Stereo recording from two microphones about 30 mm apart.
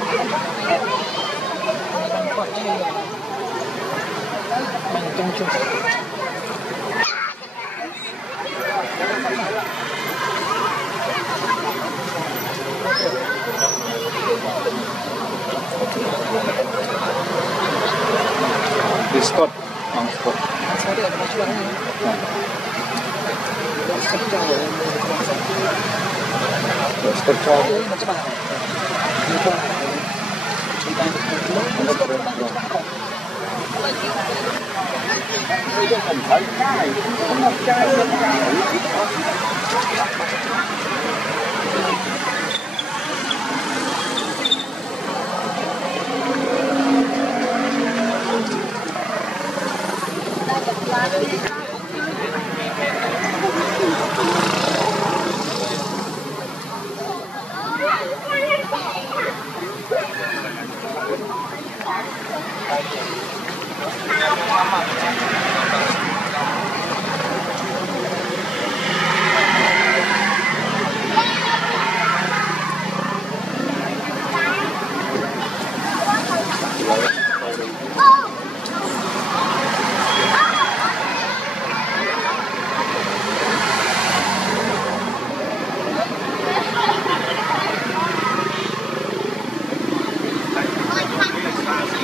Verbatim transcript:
Diskot, mangkok. Sorry, ada masuk barang ini. Diskot coba. Macam mana?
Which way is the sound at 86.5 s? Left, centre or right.
Centre.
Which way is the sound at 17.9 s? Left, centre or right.
Centre.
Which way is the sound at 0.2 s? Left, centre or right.
Centre.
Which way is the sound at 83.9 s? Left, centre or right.
Right.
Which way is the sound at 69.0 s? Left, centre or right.
Centre.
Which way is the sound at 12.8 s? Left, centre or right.
Centre.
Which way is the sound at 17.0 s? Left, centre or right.
Centre.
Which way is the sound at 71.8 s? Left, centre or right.
Centre.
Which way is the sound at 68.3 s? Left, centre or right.
Centre.